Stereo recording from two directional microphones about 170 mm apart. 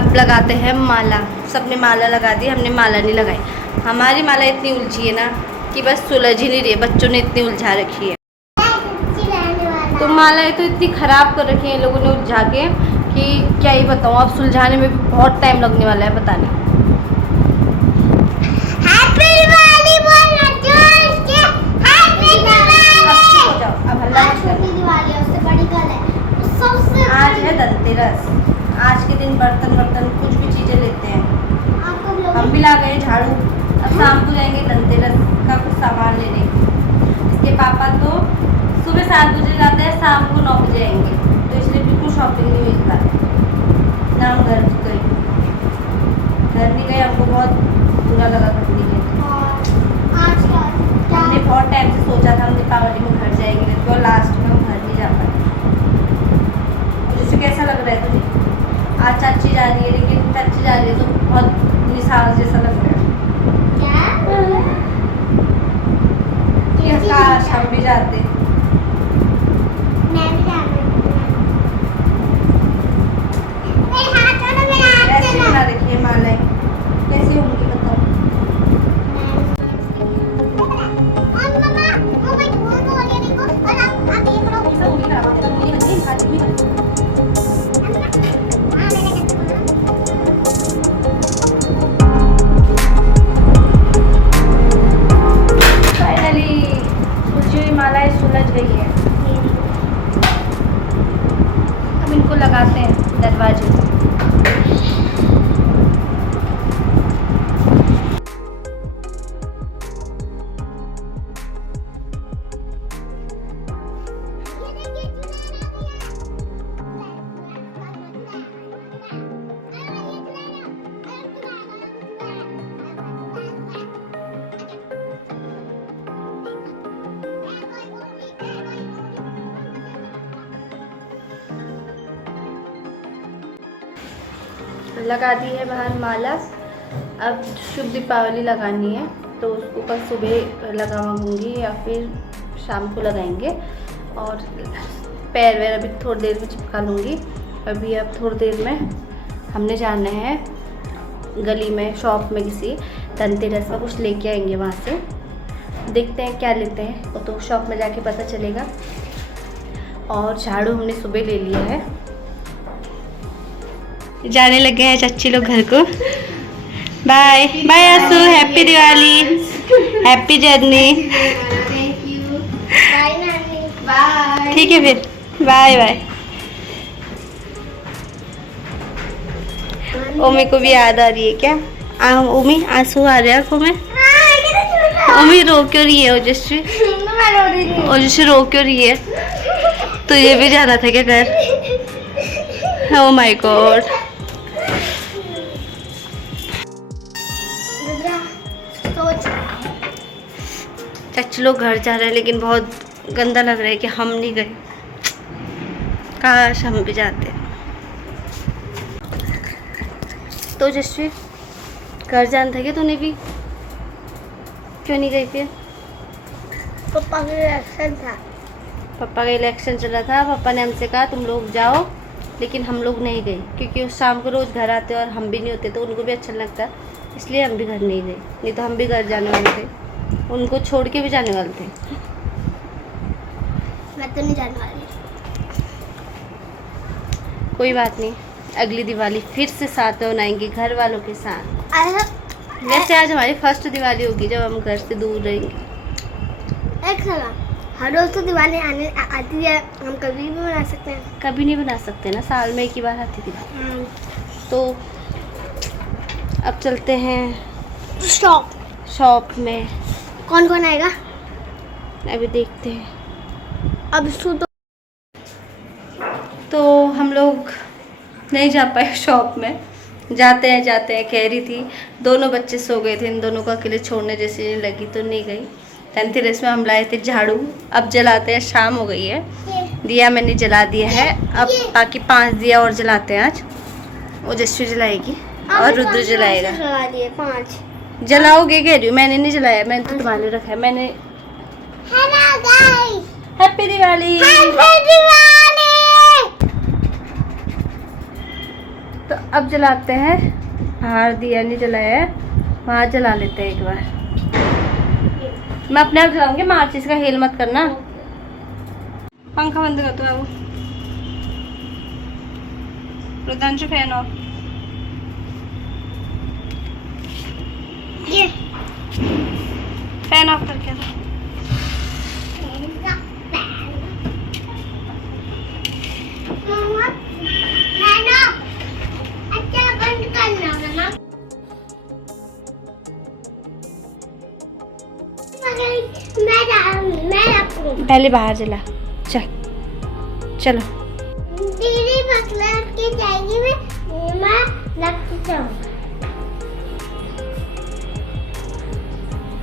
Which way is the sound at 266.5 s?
Centre (ahead or behind).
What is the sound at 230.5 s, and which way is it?
A woman's voice, 10° left (ahead or behind).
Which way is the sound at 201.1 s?
Centre (ahead or behind).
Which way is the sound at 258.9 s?
5° left (ahead or behind).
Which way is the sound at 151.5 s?
Centre (ahead or behind).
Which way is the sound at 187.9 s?
10° left (ahead or behind).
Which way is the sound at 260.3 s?
20° right (ahead or behind).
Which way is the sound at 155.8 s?
Centre (ahead or behind).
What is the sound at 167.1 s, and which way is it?
A woman's voice, 5° left (ahead or behind).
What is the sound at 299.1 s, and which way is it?
A woman's voice, 10° right (ahead or behind).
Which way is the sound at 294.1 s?
10° left (ahead or behind).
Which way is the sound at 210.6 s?
5° right (ahead or behind).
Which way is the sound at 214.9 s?
10° left (ahead or behind).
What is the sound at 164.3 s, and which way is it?
A woman's voice, 5° left (ahead or behind).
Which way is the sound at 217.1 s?
10° right (ahead or behind).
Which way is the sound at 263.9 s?
15° right (ahead or behind).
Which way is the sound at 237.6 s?
Centre (ahead or behind).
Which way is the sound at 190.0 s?
Centre (ahead or behind).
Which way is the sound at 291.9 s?
25° left (ahead or behind).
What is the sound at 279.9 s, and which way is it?
A child's voice, 5° right (ahead or behind).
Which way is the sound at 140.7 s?
Centre (ahead or behind).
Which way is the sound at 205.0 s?
5° right (ahead or behind).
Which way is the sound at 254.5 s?
5° left (ahead or behind).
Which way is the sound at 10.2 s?
Centre (ahead or behind).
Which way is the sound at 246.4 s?
15° right (ahead or behind).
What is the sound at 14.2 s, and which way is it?
A woman's voice, 5° left (ahead or behind).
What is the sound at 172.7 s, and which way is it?
Music, 5° right (ahead or behind).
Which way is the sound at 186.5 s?
15° left (ahead or behind).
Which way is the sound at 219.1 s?
10° left (ahead or behind).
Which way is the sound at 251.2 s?
5° left (ahead or behind).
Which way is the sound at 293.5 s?
10° right (ahead or behind).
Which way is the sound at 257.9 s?
35° right (ahead or behind).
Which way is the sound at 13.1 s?
Centre (ahead or behind).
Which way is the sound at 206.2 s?
Centre (ahead or behind).